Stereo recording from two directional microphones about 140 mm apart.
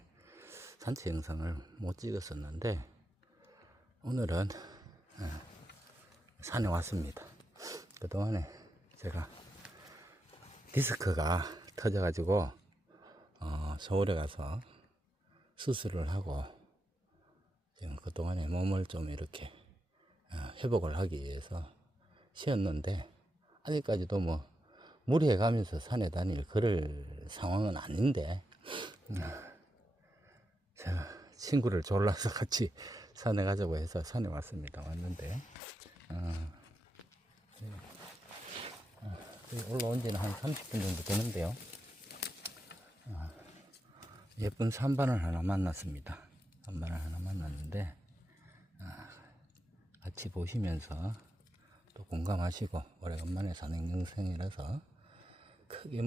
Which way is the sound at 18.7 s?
40° right (ahead or behind).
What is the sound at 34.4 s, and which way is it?
Speech, 15° right (ahead or behind).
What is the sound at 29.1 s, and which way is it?
Sneeze, 20° right (ahead or behind).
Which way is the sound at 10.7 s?
15° right (ahead or behind).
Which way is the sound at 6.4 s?
20° right (ahead or behind).